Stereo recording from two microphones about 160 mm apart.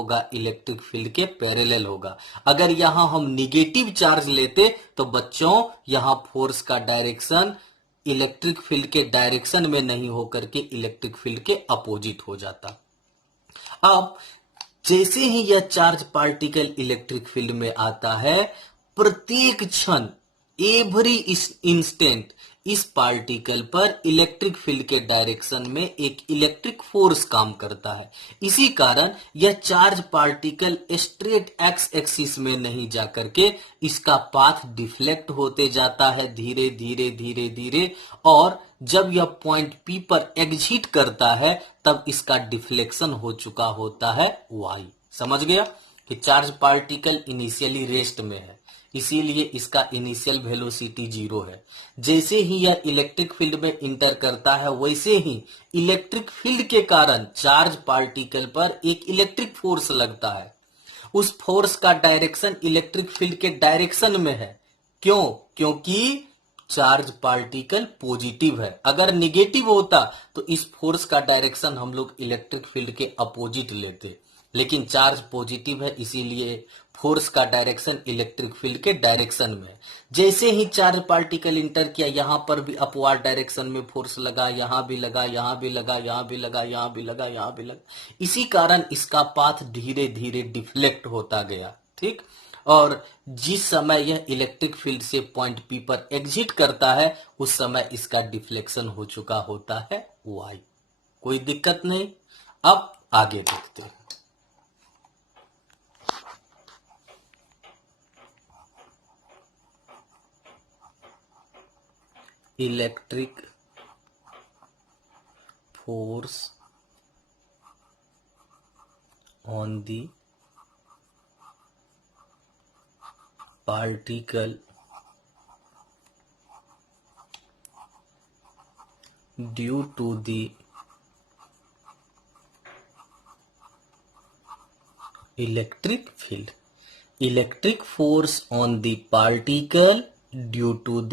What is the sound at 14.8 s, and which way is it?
Speech, 35° right (ahead or behind).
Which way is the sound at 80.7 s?
30° right (ahead or behind).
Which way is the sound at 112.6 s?
50° right (ahead or behind).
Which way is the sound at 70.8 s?
30° right (ahead or behind).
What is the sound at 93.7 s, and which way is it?
Speech, 30° right (ahead or behind).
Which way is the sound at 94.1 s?
35° right (ahead or behind).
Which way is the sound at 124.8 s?
25° right (ahead or behind).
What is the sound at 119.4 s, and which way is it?
Speech, 40° right (ahead or behind).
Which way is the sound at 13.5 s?
35° right (ahead or behind).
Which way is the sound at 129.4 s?
40° right (ahead or behind).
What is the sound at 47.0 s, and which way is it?
Speech, 25° right (ahead or behind).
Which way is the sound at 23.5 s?
35° right (ahead or behind).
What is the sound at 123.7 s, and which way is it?
Speech, 35° right (ahead or behind).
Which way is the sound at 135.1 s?
40° right (ahead or behind).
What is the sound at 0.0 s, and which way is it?
Speech, 30° right (ahead or behind).